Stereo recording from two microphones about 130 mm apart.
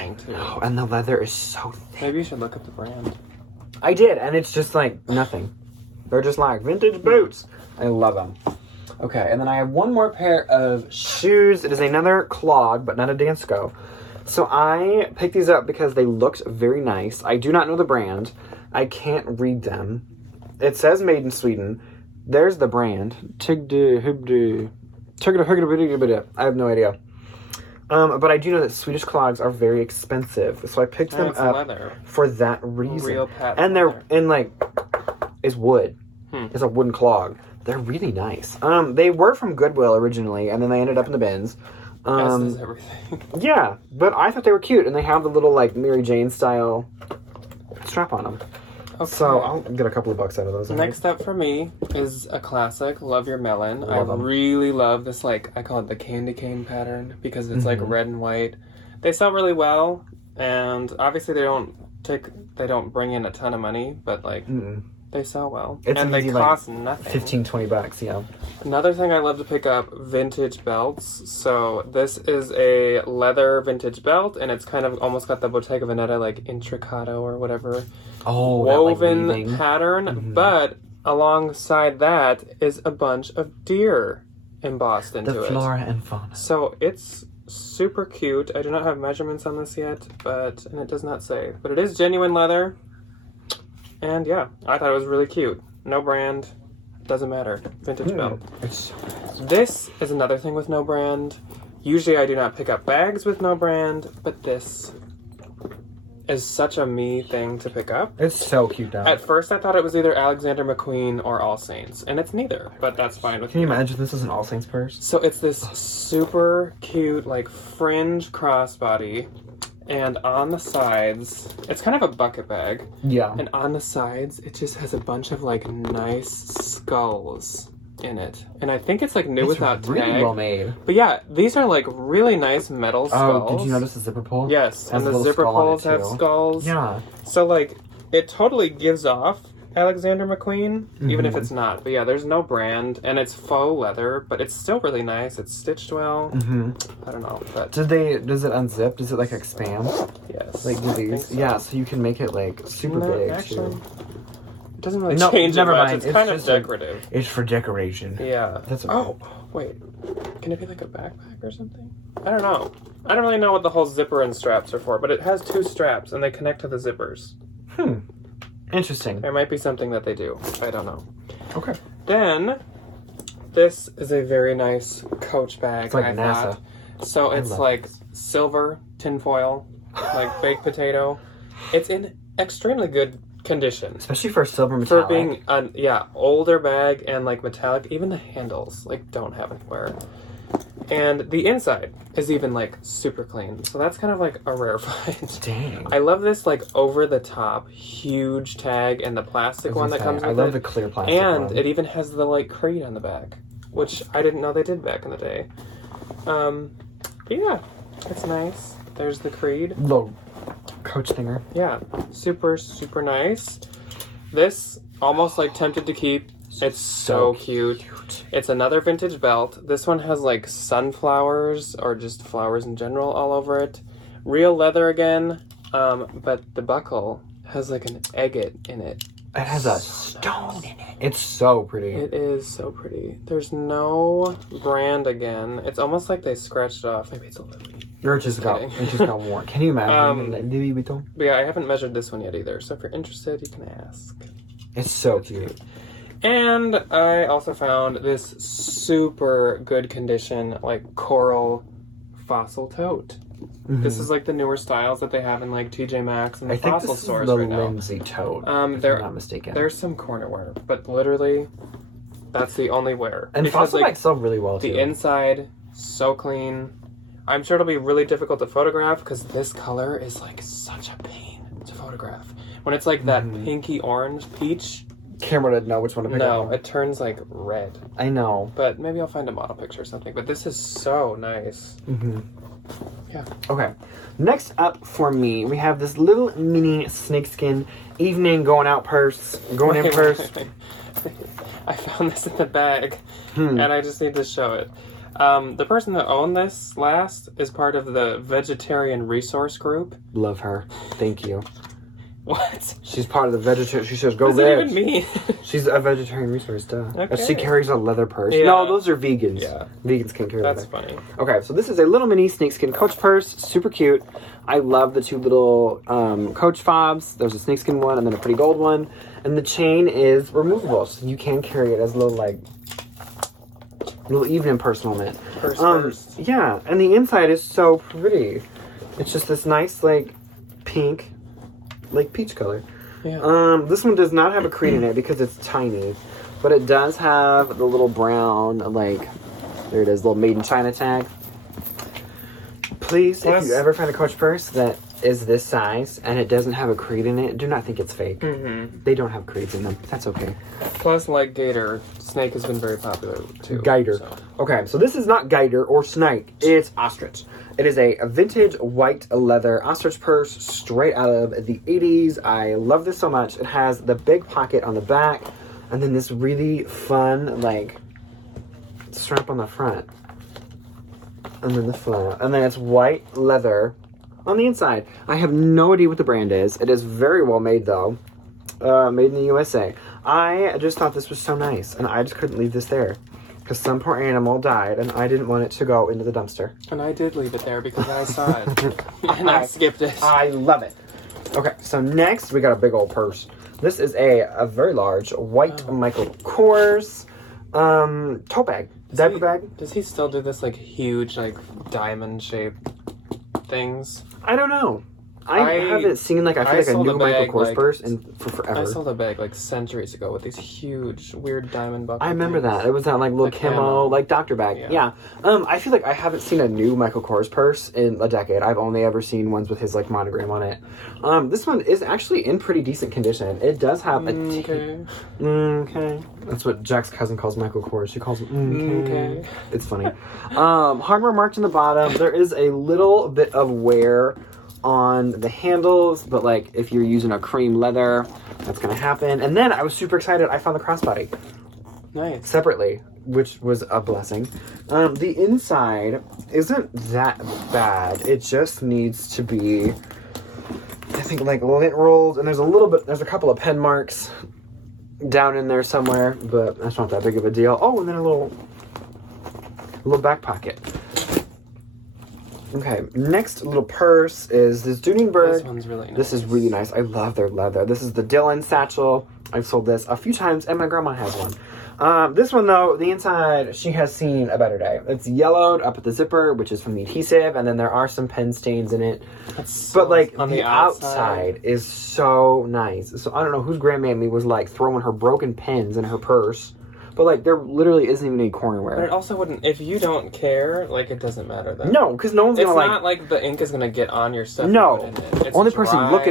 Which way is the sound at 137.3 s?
35° left (ahead or behind).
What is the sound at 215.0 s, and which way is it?
Speech, 50° left (ahead or behind).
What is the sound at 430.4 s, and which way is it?
Speech, 15° right (ahead or behind).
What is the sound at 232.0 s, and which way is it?
Speech, 40° left (ahead or behind).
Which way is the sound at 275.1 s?
20° right (ahead or behind).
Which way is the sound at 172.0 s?
40° left (ahead or behind).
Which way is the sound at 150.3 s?
40° left (ahead or behind).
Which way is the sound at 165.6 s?
40° left (ahead or behind).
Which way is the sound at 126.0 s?
50° left (ahead or behind).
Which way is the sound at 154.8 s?
35° left (ahead or behind).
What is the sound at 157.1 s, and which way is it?
Speech, 15° right (ahead or behind).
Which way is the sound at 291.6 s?
40° left (ahead or behind).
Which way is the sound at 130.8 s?
45° left (ahead or behind).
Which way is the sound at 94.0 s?
40° left (ahead or behind).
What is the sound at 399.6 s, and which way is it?
Speech, 40° left (ahead or behind).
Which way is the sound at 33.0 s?
45° left (ahead or behind).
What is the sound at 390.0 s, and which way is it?
Speech, 35° right (ahead or behind).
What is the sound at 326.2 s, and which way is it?
Speech, 20° right (ahead or behind).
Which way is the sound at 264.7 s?
45° left (ahead or behind).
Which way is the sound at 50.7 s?
45° left (ahead or behind).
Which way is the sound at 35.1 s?
15° right (ahead or behind).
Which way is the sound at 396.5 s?
10° right (ahead or behind).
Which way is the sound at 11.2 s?
25° right (ahead or behind).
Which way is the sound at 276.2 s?
45° left (ahead or behind).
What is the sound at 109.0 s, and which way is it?
Speech, 40° left (ahead or behind).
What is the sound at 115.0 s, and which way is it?
Speech, 45° left (ahead or behind).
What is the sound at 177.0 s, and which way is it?
Speech, 50° left (ahead or behind).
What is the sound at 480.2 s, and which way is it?
Speech, 45° left (ahead or behind).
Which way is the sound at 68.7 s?
40° left (ahead or behind).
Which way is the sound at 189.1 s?
45° left (ahead or behind).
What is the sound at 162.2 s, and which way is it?
Speech, 45° left (ahead or behind).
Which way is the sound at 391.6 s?
25° right (ahead or behind).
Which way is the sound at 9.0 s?
40° right (ahead or behind).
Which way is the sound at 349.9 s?
25° right (ahead or behind).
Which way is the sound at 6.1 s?
25° right (ahead or behind).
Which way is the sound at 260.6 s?
50° left (ahead or behind).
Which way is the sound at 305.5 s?
10° right (ahead or behind).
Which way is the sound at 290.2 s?
50° left (ahead or behind).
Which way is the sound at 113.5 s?
15° right (ahead or behind).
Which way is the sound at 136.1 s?
50° left (ahead or behind).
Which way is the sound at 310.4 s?
45° left (ahead or behind).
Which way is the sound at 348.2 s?
90° left.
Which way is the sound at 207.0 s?
45° left (ahead or behind).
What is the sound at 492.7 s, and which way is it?
Speech, 45° left (ahead or behind).